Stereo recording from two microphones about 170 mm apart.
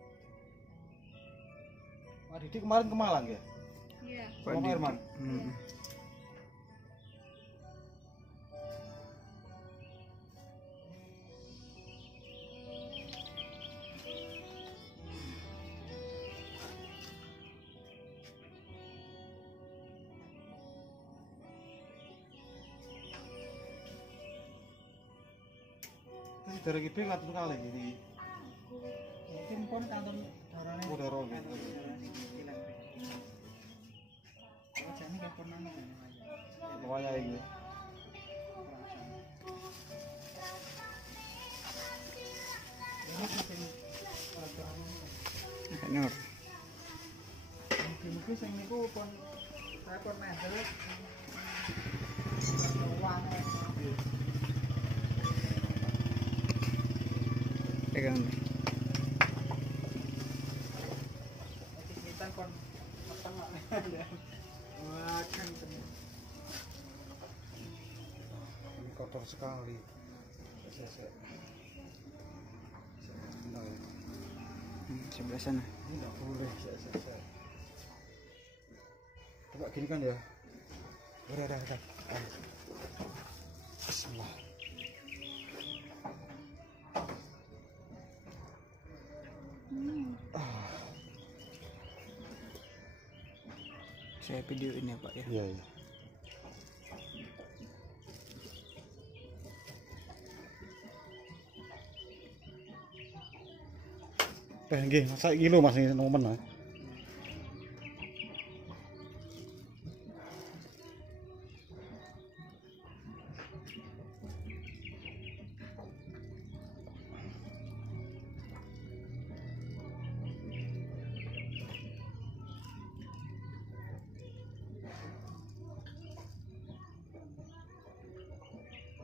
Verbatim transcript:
Pak Didi kemarin ke Malang ya? Iya. Pak Herman. Hmm. Dari Kibe ngatur kali ini. Mungkin pun kantor darahnya. Oh darah gitu. Kalau jadi kayak pernah nih. Wayah ini. Ini Nur. Mungkin sing niku pun saya pernah ndelok. Wangi. Pegang nih. Kita kon peteng nih. Wah, kenceng. Ini kotor sekali. Hmm, sebelah sana. Ini nggak boleh. Coba gini kan ya. Udah, udah, udah. Bismillah. Saya video ini ya Pak ya. Iya, iya. Teh nggih, masak iki lho Mas nomen ah.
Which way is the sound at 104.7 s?
50° right (ahead or behind).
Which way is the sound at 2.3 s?
10° left (ahead or behind).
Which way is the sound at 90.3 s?
35° right (ahead or behind).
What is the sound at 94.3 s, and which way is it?
Speech, 15° left (ahead or behind).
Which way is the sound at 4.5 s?
5° left (ahead or behind).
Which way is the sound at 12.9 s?
5° left (ahead or behind).